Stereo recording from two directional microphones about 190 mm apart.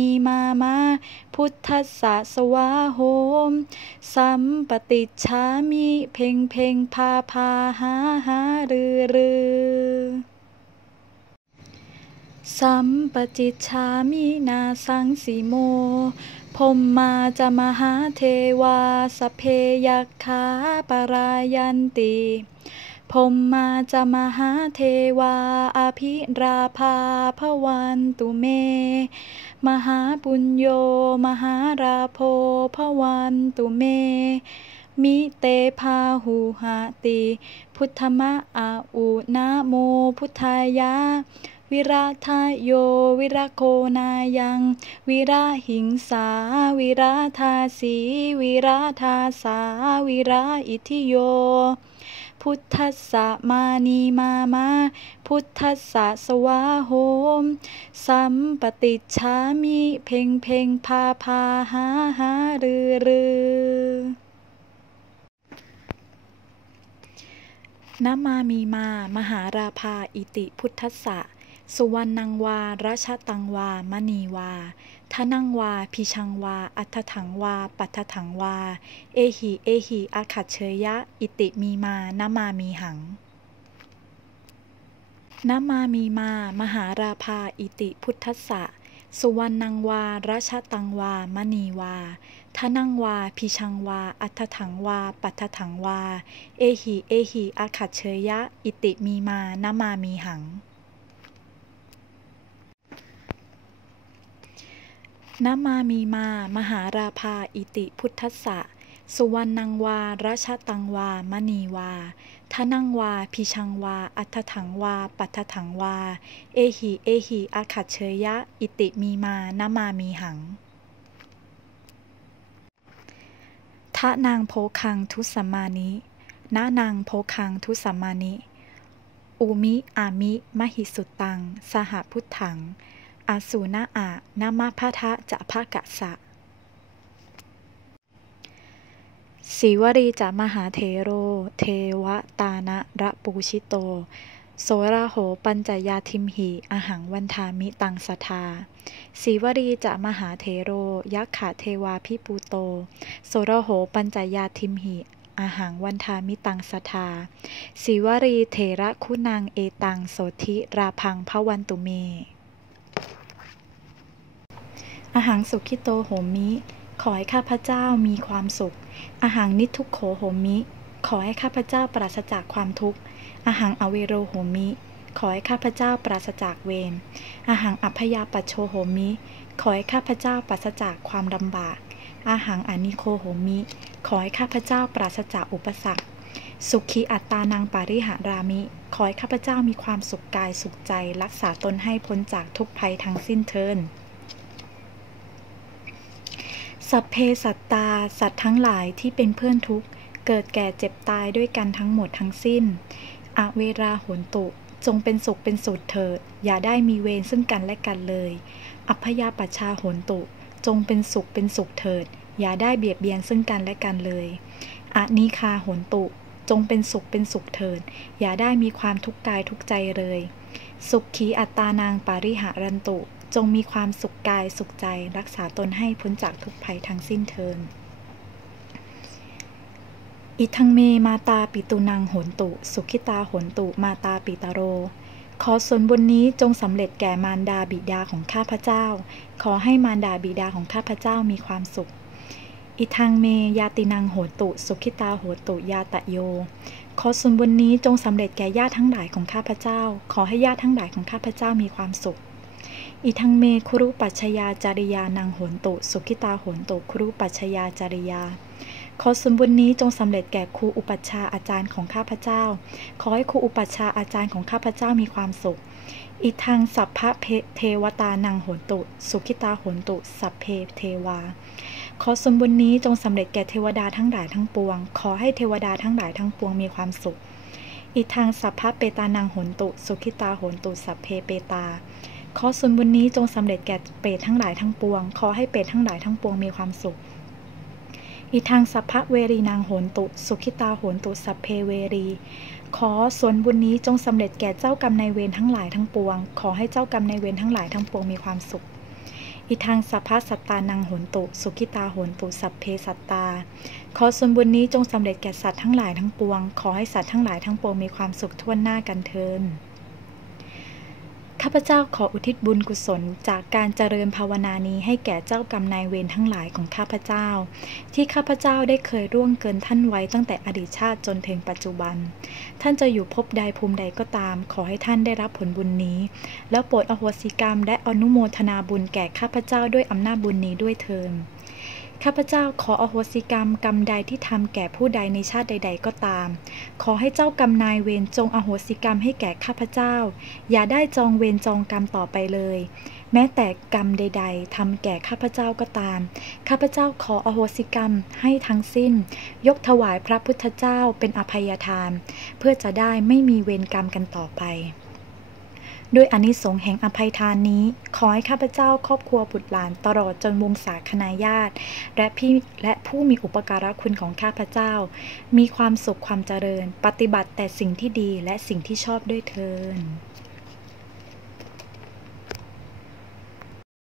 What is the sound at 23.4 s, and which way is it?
Mantra, 40° right (ahead or behind).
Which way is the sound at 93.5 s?
45° right (ahead or behind).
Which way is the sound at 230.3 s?
40° right (ahead or behind).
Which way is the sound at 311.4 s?
40° right (ahead or behind).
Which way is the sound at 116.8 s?
45° right (ahead or behind).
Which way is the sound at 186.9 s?
40° right (ahead or behind).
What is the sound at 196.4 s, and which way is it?
A woman's voice, 40° right (ahead or behind).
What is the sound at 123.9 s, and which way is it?
A woman's voice, 55° right (ahead or behind).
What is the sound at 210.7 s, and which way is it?
A woman's voice, 40° right (ahead or behind).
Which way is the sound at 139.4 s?
45° right (ahead or behind).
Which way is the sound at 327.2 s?
40° right (ahead or behind).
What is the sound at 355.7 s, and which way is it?
A woman's voice, 40° right (ahead or behind).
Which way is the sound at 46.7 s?
35° right (ahead or behind).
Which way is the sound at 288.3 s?
35° right (ahead or behind).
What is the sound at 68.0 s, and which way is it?
Speech, 50° right (ahead or behind).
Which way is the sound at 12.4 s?
40° right (ahead or behind).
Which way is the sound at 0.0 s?
35° right (ahead or behind).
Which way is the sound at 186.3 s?
40° right (ahead or behind).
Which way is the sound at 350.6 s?
40° right (ahead or behind).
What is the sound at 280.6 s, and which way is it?
A woman's voice, 40° right (ahead or behind).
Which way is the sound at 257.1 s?
40° right (ahead or behind).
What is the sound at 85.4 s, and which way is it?
A woman's voice, 50° right (ahead or behind).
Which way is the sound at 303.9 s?
40° right (ahead or behind).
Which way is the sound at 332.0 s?
40° right (ahead or behind).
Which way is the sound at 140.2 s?
45° right (ahead or behind).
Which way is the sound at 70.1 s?
50° right (ahead or behind).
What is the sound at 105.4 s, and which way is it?
A woman's voice, 50° right (ahead or behind).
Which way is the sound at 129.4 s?
50° right (ahead or behind).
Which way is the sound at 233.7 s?
40° right (ahead or behind).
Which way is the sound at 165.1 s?
40° right (ahead or behind).